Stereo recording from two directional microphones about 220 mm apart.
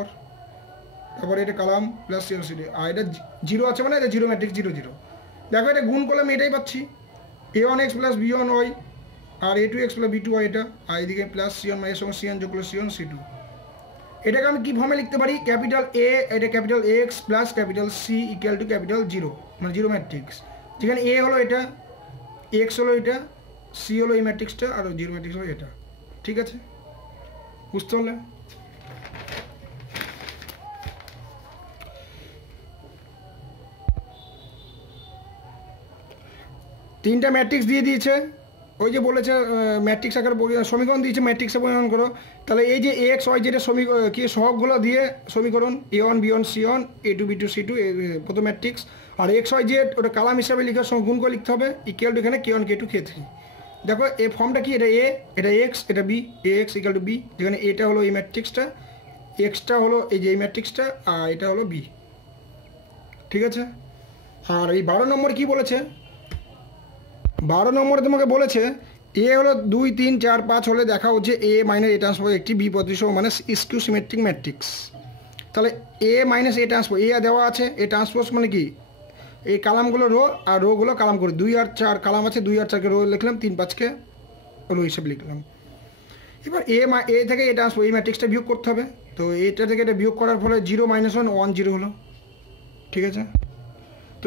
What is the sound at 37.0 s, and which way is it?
A man's voice, 45° left (ahead or behind).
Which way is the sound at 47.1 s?
45° left (ahead or behind).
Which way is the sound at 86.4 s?
50° left (ahead or behind).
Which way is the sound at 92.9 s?
45° left (ahead or behind).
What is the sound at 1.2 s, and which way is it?
Speech, 55° left (ahead or behind).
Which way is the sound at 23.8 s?
55° left (ahead or behind).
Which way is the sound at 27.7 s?
50° left (ahead or behind).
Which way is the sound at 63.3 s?
50° left (ahead or behind).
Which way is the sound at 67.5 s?
45° left (ahead or behind).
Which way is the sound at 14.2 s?
55° left (ahead or behind).